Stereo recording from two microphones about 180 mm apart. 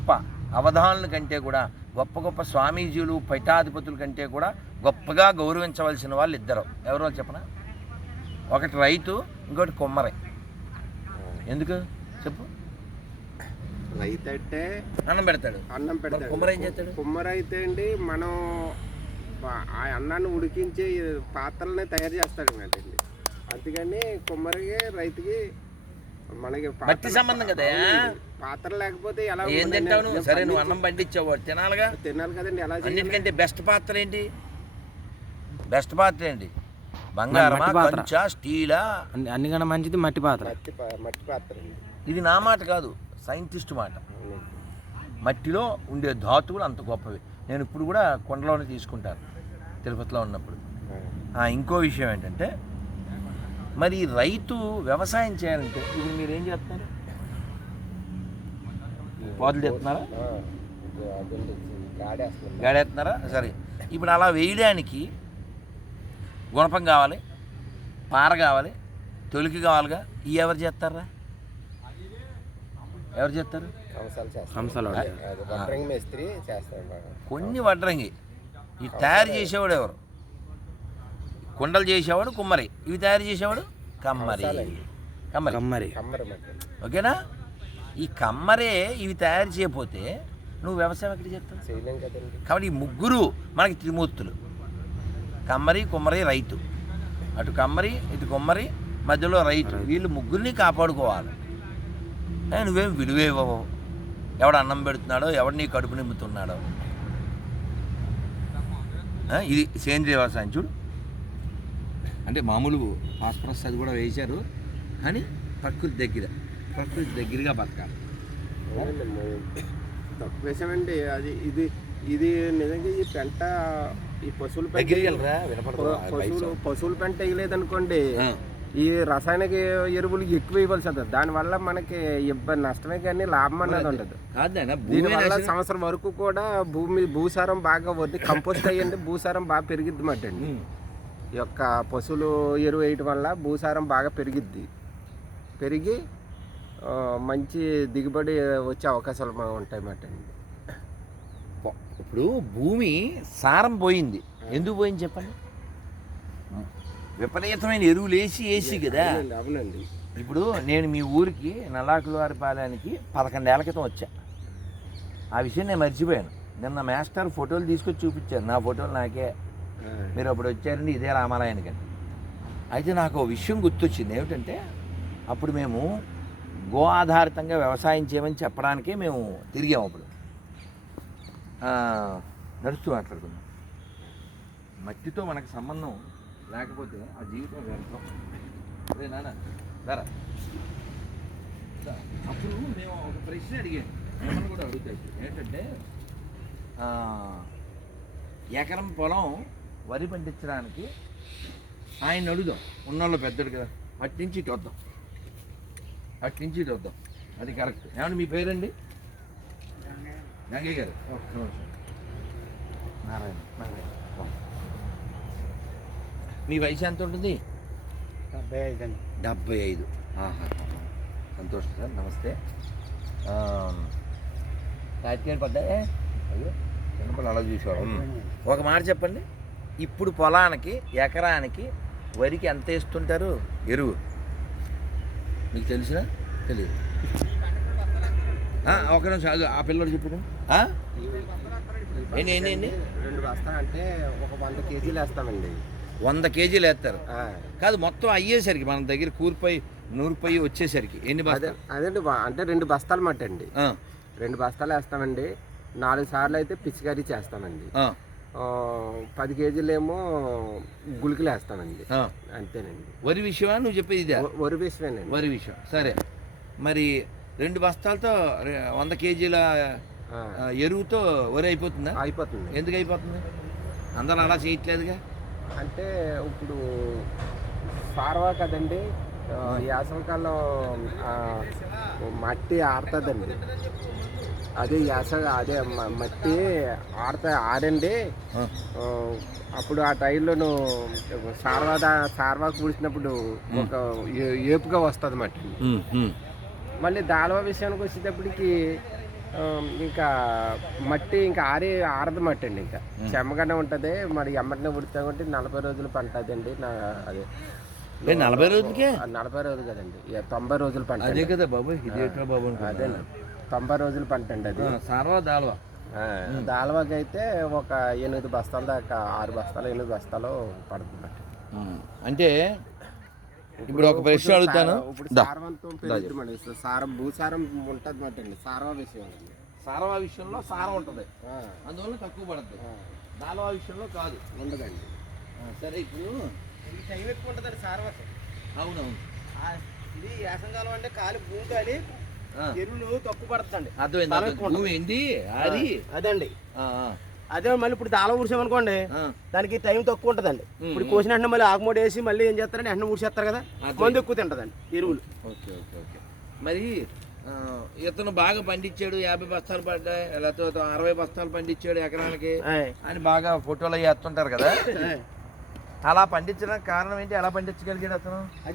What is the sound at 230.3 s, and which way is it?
Speech, 10° left (ahead or behind).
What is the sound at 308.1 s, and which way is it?
Speech, 50° right (ahead or behind).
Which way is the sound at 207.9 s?
5° right (ahead or behind).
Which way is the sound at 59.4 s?
5° left (ahead or behind).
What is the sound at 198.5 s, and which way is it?
Speech, 50° right (ahead or behind).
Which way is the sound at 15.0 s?
60° right (ahead or behind).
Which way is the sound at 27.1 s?
55° right (ahead or behind).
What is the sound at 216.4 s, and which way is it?
Speech, 40° left (ahead or behind).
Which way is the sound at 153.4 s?
20° right (ahead or behind).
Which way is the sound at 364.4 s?
60° left (ahead or behind).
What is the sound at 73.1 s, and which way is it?
Speech, centre (ahead or behind).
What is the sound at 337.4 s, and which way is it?
Speech, 75° right (ahead or behind).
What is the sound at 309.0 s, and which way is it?
Speech, 5° right (ahead or behind).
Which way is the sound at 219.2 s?
65° left (ahead or behind).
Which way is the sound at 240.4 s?
50° right (ahead or behind).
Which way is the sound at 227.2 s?
45° left (ahead or behind).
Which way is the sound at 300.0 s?
5° right (ahead or behind).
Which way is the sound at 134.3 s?
60° right (ahead or behind).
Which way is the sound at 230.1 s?
30° left (ahead or behind).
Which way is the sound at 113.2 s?
55° left (ahead or behind).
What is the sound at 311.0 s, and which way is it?
A man's voice, 55° right (ahead or behind).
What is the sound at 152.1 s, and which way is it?
Speech, 55° right (ahead or behind).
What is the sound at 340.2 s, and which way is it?
Speech, 50° right (ahead or behind).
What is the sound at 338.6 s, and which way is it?
Speech, 55° right (ahead or behind).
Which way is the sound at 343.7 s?
65° right (ahead or behind).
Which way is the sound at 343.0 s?
30° right (ahead or behind).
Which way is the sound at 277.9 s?
10° right (ahead or behind).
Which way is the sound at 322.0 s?
45° right (ahead or behind).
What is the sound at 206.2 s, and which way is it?
Speech, 65° right (ahead or behind).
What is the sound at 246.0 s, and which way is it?
A man's voice, 75° right (ahead or behind).